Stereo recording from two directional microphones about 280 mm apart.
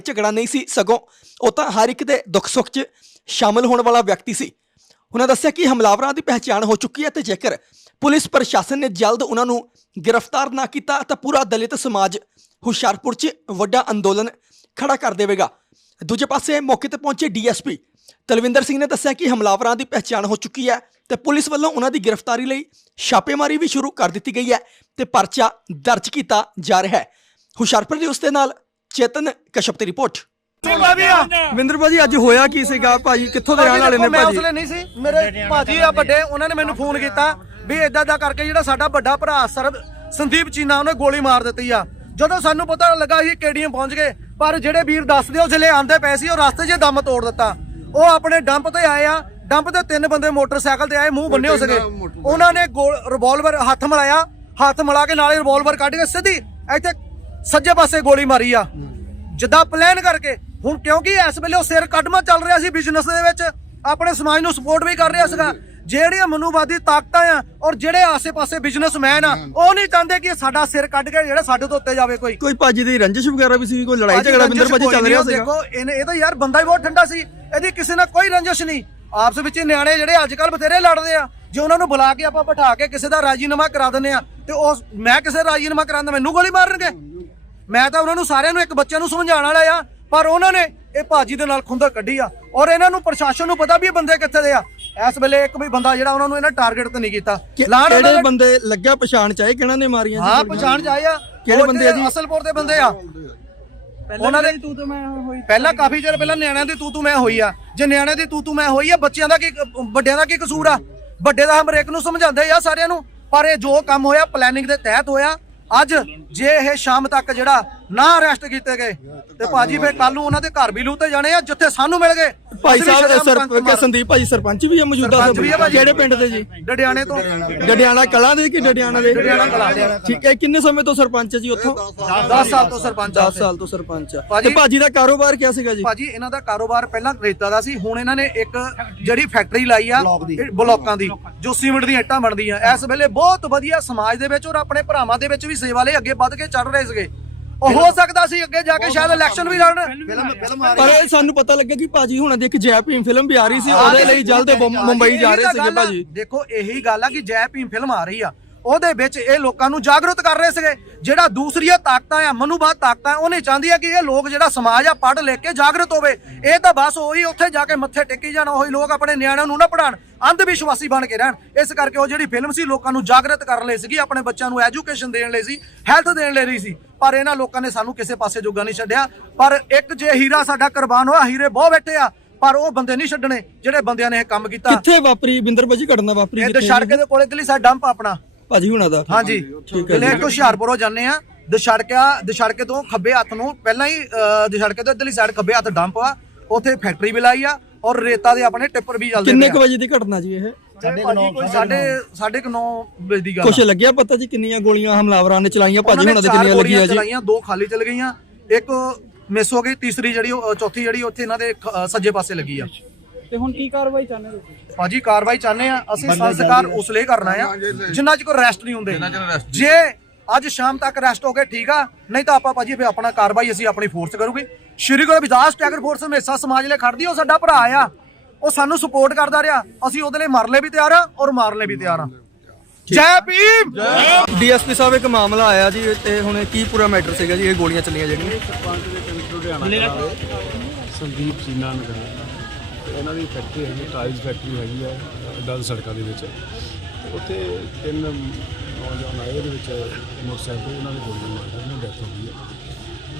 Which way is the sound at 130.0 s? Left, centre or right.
Centre.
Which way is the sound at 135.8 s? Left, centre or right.
Centre.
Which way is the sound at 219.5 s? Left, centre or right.
Centre.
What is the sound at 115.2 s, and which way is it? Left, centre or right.
Speech, centre.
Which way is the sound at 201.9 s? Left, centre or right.
Centre.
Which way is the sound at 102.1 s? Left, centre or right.
Centre.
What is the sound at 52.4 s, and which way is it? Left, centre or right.
Speech, centre.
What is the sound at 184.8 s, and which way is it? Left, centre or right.
Speech, left.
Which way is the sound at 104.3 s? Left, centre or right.
Centre.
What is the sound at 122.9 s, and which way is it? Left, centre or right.
A man's voice, centre.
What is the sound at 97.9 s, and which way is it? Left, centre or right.
Speech, centre.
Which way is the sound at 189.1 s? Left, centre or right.
Centre.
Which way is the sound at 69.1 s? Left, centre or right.
Centre.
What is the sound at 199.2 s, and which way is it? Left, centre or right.
Speech, centre.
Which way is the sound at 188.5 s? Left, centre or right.
Left.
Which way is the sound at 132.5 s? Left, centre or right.
Centre.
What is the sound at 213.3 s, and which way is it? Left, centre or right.
Speech, centre.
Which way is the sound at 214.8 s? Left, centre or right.
Centre.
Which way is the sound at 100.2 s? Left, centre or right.
Centre.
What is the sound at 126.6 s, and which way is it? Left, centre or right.
A man's voice, centre.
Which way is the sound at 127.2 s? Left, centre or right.
Centre.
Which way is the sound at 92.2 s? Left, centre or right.
Centre.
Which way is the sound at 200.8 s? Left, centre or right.
Right.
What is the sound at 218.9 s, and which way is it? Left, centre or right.
A man's voice, centre.